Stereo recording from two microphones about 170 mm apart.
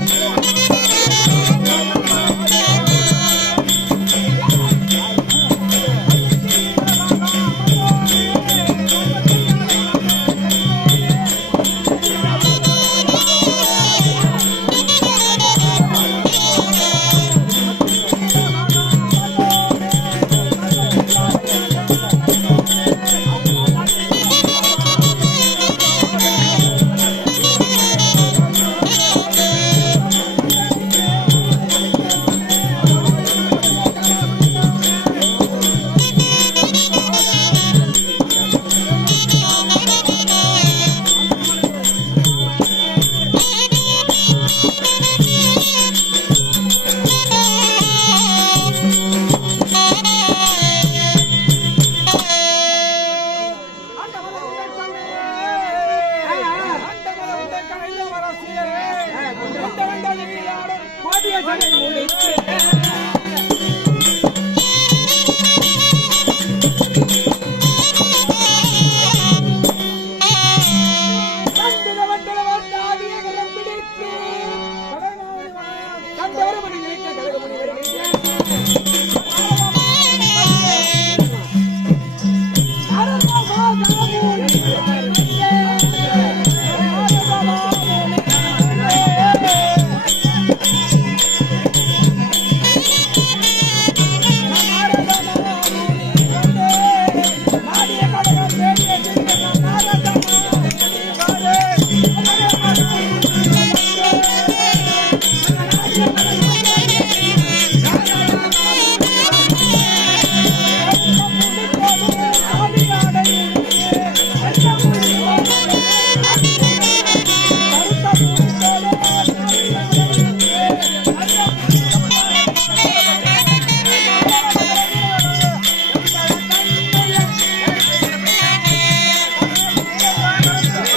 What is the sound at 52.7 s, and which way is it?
Music, 25° left (ahead or behind).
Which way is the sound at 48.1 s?
65° left (ahead or behind).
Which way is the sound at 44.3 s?
25° left (ahead or behind).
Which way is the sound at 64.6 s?
25° left (ahead or behind).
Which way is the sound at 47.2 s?
30° left (ahead or behind).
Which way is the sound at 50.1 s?
25° left (ahead or behind).